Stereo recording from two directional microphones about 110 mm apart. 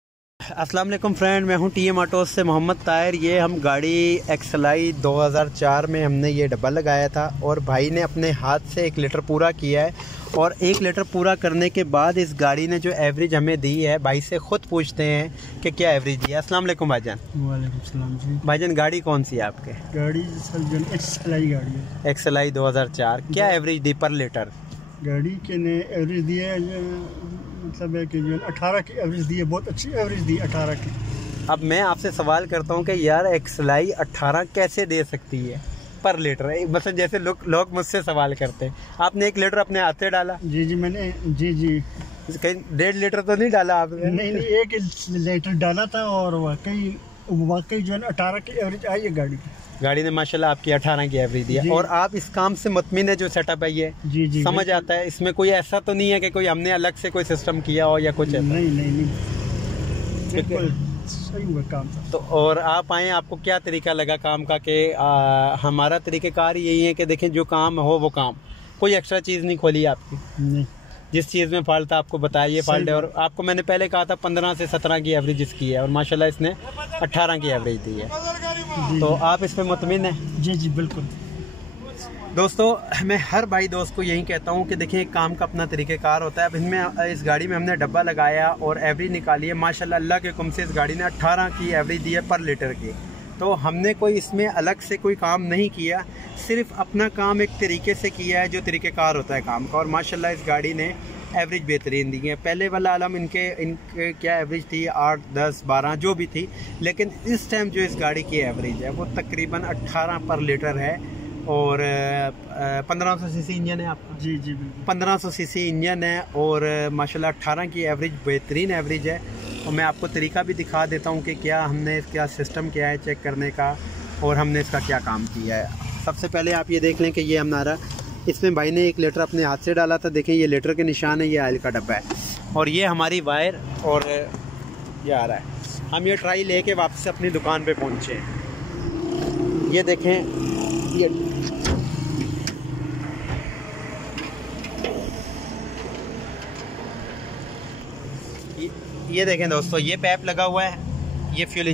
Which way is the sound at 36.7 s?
40° left (ahead or behind).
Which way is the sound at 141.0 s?
75° left (ahead or behind).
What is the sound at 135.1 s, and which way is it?
Speech, 75° left (ahead or behind).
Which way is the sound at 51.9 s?
15° left (ahead or behind).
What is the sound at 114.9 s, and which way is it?
Speech, 25° left (ahead or behind).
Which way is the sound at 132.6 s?
5° left (ahead or behind).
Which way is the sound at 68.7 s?
55° left (ahead or behind).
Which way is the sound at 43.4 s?
30° left (ahead or behind).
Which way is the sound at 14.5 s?
5° right (ahead or behind).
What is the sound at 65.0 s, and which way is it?
Speech, 80° left.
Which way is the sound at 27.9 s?
30° left (ahead or behind).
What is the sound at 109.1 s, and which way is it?
Speech, 10° left (ahead or behind).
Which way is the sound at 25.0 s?
20° left (ahead or behind).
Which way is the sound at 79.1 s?
35° left (ahead or behind).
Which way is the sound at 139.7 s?
30° left (ahead or behind).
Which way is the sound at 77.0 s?
45° left (ahead or behind).